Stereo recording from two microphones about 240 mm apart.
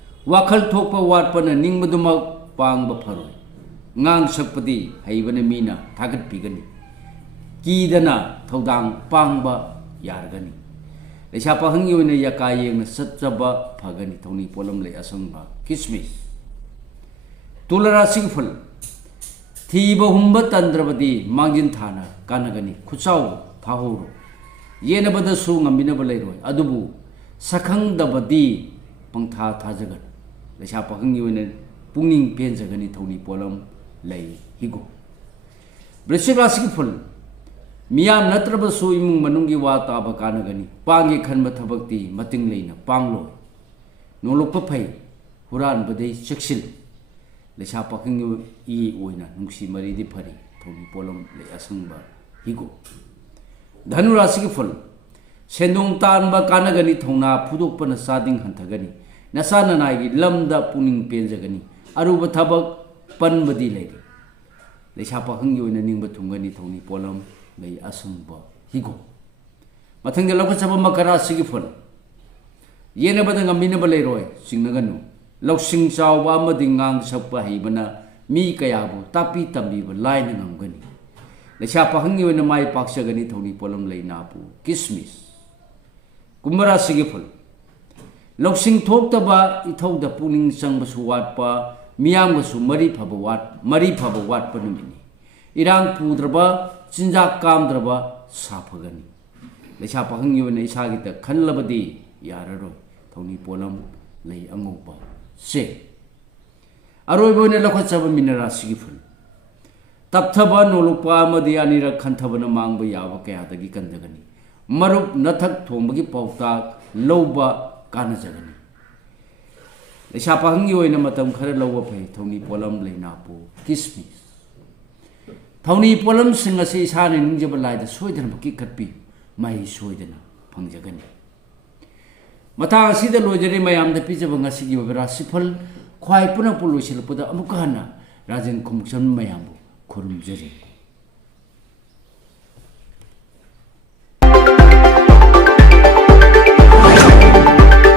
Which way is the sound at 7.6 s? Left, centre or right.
Centre.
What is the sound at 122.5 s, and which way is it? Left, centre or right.
A man's voice, right.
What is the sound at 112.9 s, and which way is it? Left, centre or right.
A man's voice, centre.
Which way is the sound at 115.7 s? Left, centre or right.
Right.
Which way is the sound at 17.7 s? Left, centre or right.
Centre.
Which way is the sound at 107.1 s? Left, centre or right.
Centre.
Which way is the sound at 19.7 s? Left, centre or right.
Centre.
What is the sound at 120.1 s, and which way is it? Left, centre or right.
A man's voice, centre.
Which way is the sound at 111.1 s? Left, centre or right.
Centre.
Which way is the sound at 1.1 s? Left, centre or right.
Centre.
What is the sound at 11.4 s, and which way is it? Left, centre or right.
A man's voice, centre.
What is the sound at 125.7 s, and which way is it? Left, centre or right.
A man's voice, centre.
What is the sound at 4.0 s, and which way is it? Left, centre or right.
A man's voice, centre.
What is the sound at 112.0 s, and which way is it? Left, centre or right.
A man's voice, right.